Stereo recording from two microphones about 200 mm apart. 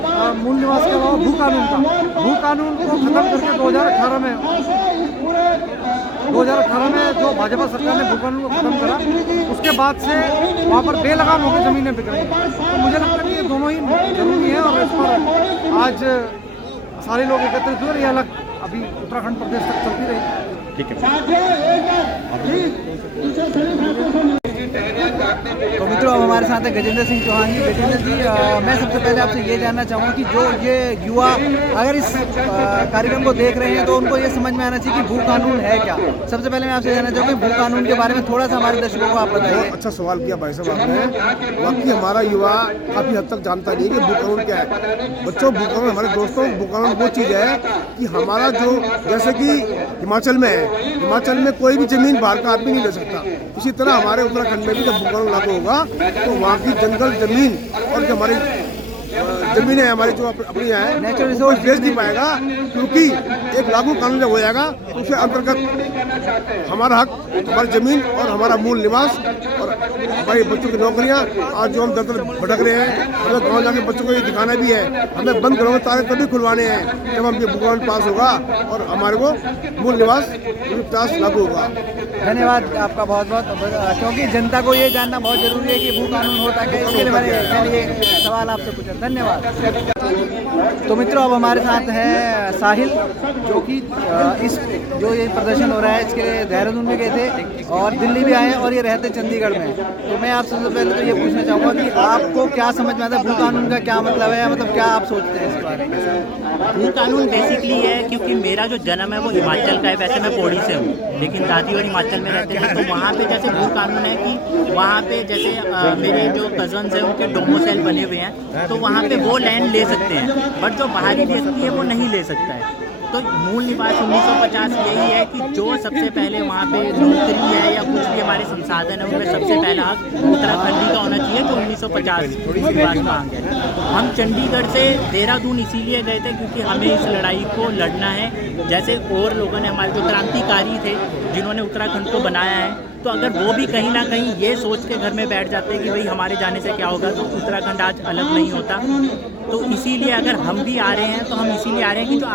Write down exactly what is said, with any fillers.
मूल निवास के अलावा भू कानून का भू कानून को खत्म करके दो हज़ार अठारह में दो हज़ार अठारह में जो भाजपा सरकार ने भू कानून को खत्म करा, उसके बाद से वहाँ पर बेलगाम होकर ज़मीनें बिक रही हैं। तो मुझे लगता है कि ये दोनों ही जरूरी हैं और इस पर आज सारे लोग एकत्रित हुए। ये अलग अभी उत्तराखंड प्रदेश तक चलती रही। ठीक है। तो मित्रों, अब हमारे साथ है गजेंद्र सिंह चौहान जी। गजेंद्र जी, आ, मैं सबसे पहले आपसे ये जानना चाहूँगा कि जो ये युवा अगर इस कार्यक्रम को देख रहे हैं तो उनको ये समझ में आना चाहिए कि भू कानून है क्या। सबसे पहले मैं आपसे जानना चाहूँगा भू कानून के बारे में थोड़ा सा हमारे दर्शकों को आप बताइए। अच्छा सवाल किया भाई साहब आपने। बाकी हमारा युवा काफ़ी हद तक जानता नहीं है कि भू कानून क्या है। बच्चों, भू कानून, हमारे दोस्तों, भू कानून वो चीज़ है कि हमारा जो, जैसे कि हिमाचल में है, हिमाचल में कोई भी ज़मीन बाहर का आदमी नहीं ले सकता। इसी तरह हमारे उत्तराखंड में भी जब भू कानून लागू होगा तो वहाँ की जंगल जमीन और जो हमारी जमीनें हमारी जो अपनी है नेचुरल रिसोर्स बेच नहीं पाएगा, क्योंकि एक लागू कानून जब हो जाएगा तो उसके अंतर्गत हमारा हक, हमारी जमीन और हमारा मूल निवास और हमारे बच्चों की नौकरियाँ, आज जो हम दर दर भटक रहे हैं, हमें गाँव जाके बच्चों को ये दिखाना भी है। हमें बंद घरों में तारे तभी खुलवाने हैं जब हम ये भू कानून पास होगा और हमारे को मूल निवास पास लागू होगा। धन्यवाद आपका बहुत बहुत, क्योंकि जनता को ये जानना बहुत जरूरी है कि भू कानून होता है, इसके लिए सवाल आपसे पूछा। धन्यवाद। तो मित्रों, अब हमारे साथ है साहिल, जो कि इस जो ये प्रदर्शन हो रहा है इसके लिए देहरादून में गए थे और दिल्ली भी आए हैं और ये रहते चंडीगढ़ में। तो मैं आपसे सबसे पहले तो ये पूछना चाहूँगा कि आपको क्या समझ में आता है, भू कानून का क्या मतलब है, मतलब क्या आप सोचते हैं इस बारे में? भू कानून बेसिकली है, क्योंकि मेरा जो जन्म है वो हिमाचल का है, वैसे मैं पौड़ी से हूँ लेकिन दादी और हिमाचल में रहते हैं। तो वहाँ पे जैसे भू कानून है कि वहाँ पे जैसे आ, मेरे जो कजन्स हैं उनके डोमोसेल बने हुए हैं, तो वहाँ पे वो लैंड ले सकते हैं, बट जो बाहरी व्यक्ति है वो नहीं ले सकता है। तो मूल निवास उन्नीस सौ पचास यही है कि जो सबसे पहले वहाँ पे नौकरी है या कुछ भी हमारे संसाधन है उनमें सबसे पहला हक उत्तराखंडी का होना चाहिए, जो उन्नीस सौ पचास निवास मांग है। हम चंडीगढ़ से देहरादून इसीलिए गए थे क्योंकि हमें इस लड़ाई को लड़ना है। जैसे और लोगों ने, हमारे जो क्रांतिकारी थे जिन्होंने उत्तराखंड को बनाया है, तो अगर वो भी कहीं ना कहीं ये सोच के घर में बैठ जाते कि भाई हमारे जाने से क्या होगा, तो उत्तराखंड आज अलग नहीं होता। तो इसीलिए अगर हम भी आ रहे हैं तो हम इसीलिए आ रहे हैं कि जो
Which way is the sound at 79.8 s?
15° left (ahead or behind).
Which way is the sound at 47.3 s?
15° left (ahead or behind).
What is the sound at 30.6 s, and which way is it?
Speech, 5° right (ahead or behind).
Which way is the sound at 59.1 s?
55° right (ahead or behind).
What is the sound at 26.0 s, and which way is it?
Speech, 5° right (ahead or behind).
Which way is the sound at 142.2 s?
10° left (ahead or behind).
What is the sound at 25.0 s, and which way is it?
Chatter, 55° right (ahead or behind).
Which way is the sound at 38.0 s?
5° right (ahead or behind).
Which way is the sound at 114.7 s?
15° left (ahead or behind).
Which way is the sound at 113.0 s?
20° left (ahead or behind).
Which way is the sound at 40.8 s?
55° right (ahead or behind).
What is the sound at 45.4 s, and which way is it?
Speech, 20° left (ahead or behind).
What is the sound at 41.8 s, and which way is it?
A man's voice, 15° left (ahead or behind).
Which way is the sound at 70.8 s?
20° left (ahead or behind).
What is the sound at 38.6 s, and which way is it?
Speech, 55° right (ahead or behind).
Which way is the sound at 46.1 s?
50° right (ahead or behind).